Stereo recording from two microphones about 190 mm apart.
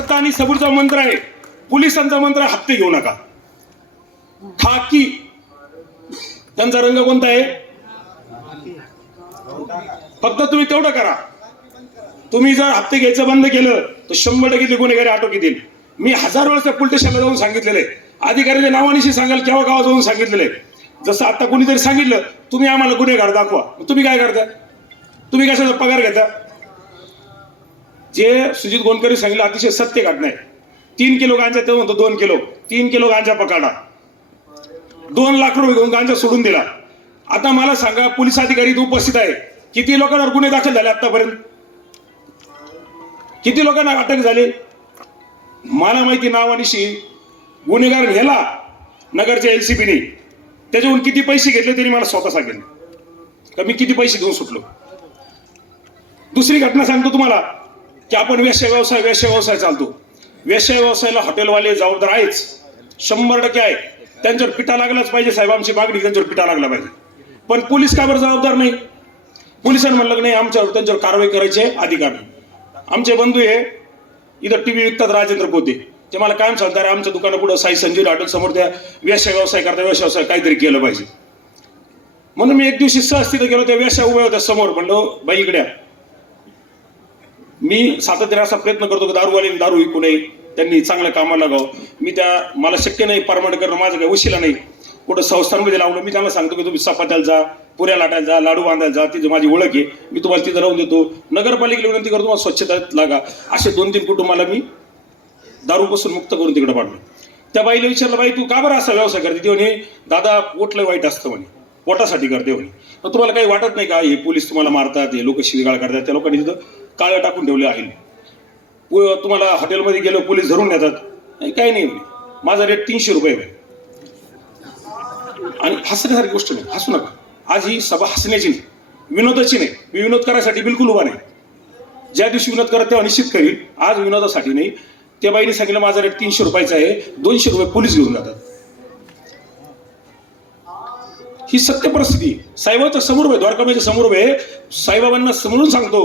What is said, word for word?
आणि सबूरचा मंत्र आहे, पोलिसांचा मंत्र हत्ते घेऊ नका. खाकी त्यांचा रंग कोणता आहे? फक्त तुम्ही तेवढं करा. तुम्ही जर हप्ते घ्यायचं बंद केलं तर शंभर टक्के गुन्हेगारी आटोक्यात येईल. मी हजार वेळेस त्या पोलीस स्टेशनला जाऊन सांगितलेलं आहे, अधिकाऱ्याच्या नावानिशी सांगाल केव्हा गावात जाऊन सांगितलेलं आहे. जसं आता कोणीतरी सांगितलं तुम्ही आम्हाला गुन्हेगार दाखवा, तुम्ही काय करता? तुम्ही कशाचा पगार घेता? जे सुजित गोंडकरी सांगितलं अतिशय सत्य घटना आहे. तीन किलो गांजा तेव्हा म्हणतो दोन किलो तीन किलो गांजा पकडा, दोन लाख रुपये घेऊन गांजा सोडून दिला. आता मला सांगा, पोलीस अधिकारी उपस्थित आहे, किती लोकांवर गुन्हे दाखल झाले आतापर्यंत? किती लोकांना अटक झाली? मला माहिती नावानिशी गुन्हेगार नेला नगरच्या एलसीबीने, त्याच्यावरून किती पैसे घेतले तरी मला स्वतः सांगेल का मी किती पैसे घेऊन सुटलो. दुसरी घटना सांगतो तुम्हाला की आपण व्यवसाय व्यवसाय व्यवसाय व्यवसाय चालतो. व्यवसाय व्यवसायाला हॉटेलवाले जबाबदार आहेच, शंभर टक्के आहे. त्यांच्यावर पिटा लागलाच पाहिजे. साहेब आमची मागणी त्यांच्यावर पिटा लागला पाहिजे. पण पोलीस का बरं जबाबदार नाही? पोलिसांनी म्हणलं नाही आमच्यावर त्यांच्यावर कारवाई करायचे अधिकार नाही. आमचे बंधू हे इथं टीव्ही विकतात, राजेंद्र पोते, ते मला कायम सांगतात आमच्या दुकानापुढं साई संजीव हॉटेल समोर त्या व्यवसाय व्यवसाय करता व्यवसाय व्यवसाय काहीतरी केलं पाहिजे. म्हणून मी एक दिवशी सहज तिथं गेलो, त्या व्यवसाय उभ्या होत्या समोर. म्हणलो बाई इकडे, मी सातत्याने असा प्रयत्न करतो की दारूवाल्यांनी दारू विकू नये, त्यांनी चांगल्या कामाला लागावं. मी त्या मला शक्य नाही परमानंट करणं, माझं काही वशिला नाही, कुठं संस्थांमध्ये लावलं. मी त्यांना सांगतो की तुम्ही चपात्याला जा, पुऱ्या लाटायला जा, लाडू बांधायला जा, तिथे माझी ओळख आहे, मी तुम्हाला तिथं राहून देतो. नगरपालिकेला विनंती करतो तुम्हाला स्वच्छतेत लागा. असे दोन तीन कुटुंबाला मी दारूपासून मुक्त करून तिकडे पाडलं. त्या बाईला विचारलं, बाई तू का बरं असा व्यवसाय करते? ती म्हणे दादा पोटलं वाईट असतं म्हणे, पोटासाठी करते म्हणे. मग तुम्हाला काही वाटत नाही का हे पोलीस तुम्हाला मारतात, हे लोक शिवीगाळ करतात? त्या लोकांनी तिथं काळं टाकून ठेवले आहे. तुम्हाला हॉटेलमध्ये गेलो पोलीस धरून नेतात, काही नाही म्हणे, माझा रेट तीनशे रुपये आहे. आणि हसण्यासारखी गोष्ट नाही, हसू नका. आज ही सभा हसण्याची नाही, विनोदाची नाही. मी विनोद करायसाठी बिलकुल उभा नाही. ज्या दिवशी विनोद करत तेव्हा निश्चित करील, आज विनोदासाठी नाही. त्या बाईने सांगितलं माझा रेट तीनशे रुपयाचा आहे, दोनशे रुपये पोलीस घेऊन जातात. ही सत्य परिस्थिती साईबाबाच्या समोर आहे, द्वारकामाच्या समोर आहे. साईबाबांना समोरून सांगतो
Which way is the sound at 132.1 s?
35° right (ahead or behind).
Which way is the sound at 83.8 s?
35° right (ahead or behind).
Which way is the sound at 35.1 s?
30° right (ahead or behind).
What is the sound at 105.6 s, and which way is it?
A man's voice, 35° right (ahead or behind).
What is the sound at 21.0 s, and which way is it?
A man's voice, 35° right (ahead or behind).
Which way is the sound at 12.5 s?
35° right (ahead or behind).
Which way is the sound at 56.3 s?
35° right (ahead or behind).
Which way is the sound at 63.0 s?
35° right (ahead or behind).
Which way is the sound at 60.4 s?
35° right (ahead or behind).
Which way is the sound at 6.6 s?
30° right (ahead or behind).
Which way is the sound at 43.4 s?
35° right (ahead or behind).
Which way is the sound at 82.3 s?
35° right (ahead or behind).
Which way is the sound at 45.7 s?
35° right (ahead or behind).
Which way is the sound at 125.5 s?
35° right (ahead or behind).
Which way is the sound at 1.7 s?
30° right (ahead or behind).